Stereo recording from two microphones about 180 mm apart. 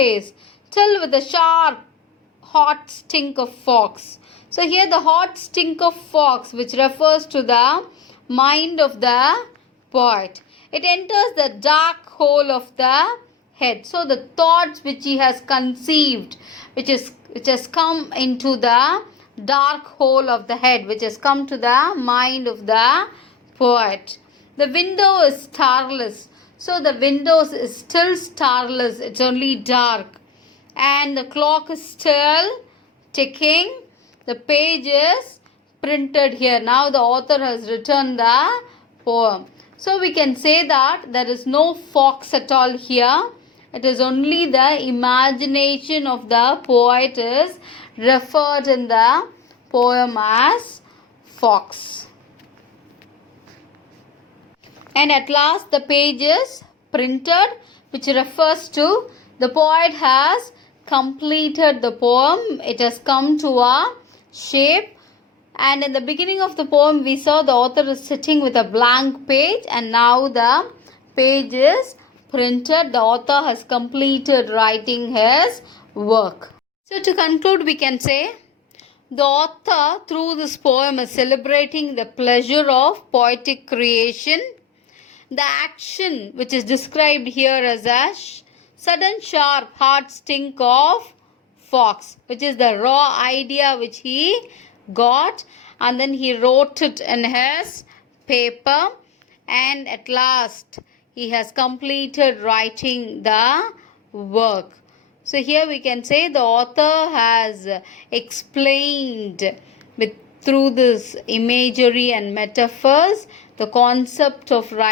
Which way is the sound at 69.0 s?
20° left (ahead or behind).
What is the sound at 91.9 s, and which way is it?
A woman's voice, 40° left (ahead or behind).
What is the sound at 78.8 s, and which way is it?
A woman's voice, 35° left (ahead or behind).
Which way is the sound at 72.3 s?
25° left (ahead or behind).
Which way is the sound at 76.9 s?
40° left (ahead or behind).